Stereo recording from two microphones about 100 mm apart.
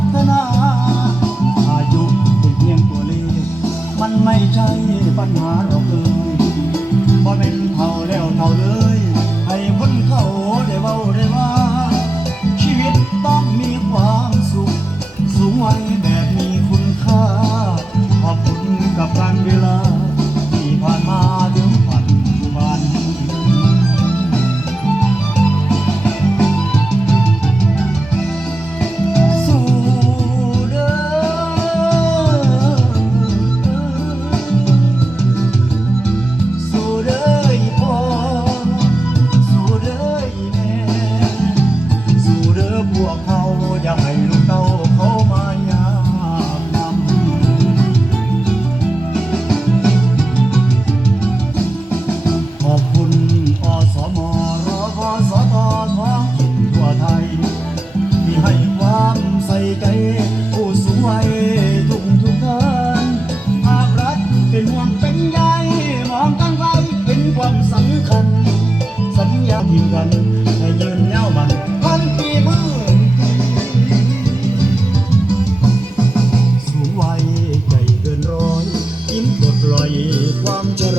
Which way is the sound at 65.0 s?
10° left (ahead or behind).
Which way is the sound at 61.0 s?
10° left (ahead or behind).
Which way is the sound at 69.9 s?
Centre (ahead or behind).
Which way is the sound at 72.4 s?
20° right (ahead or behind).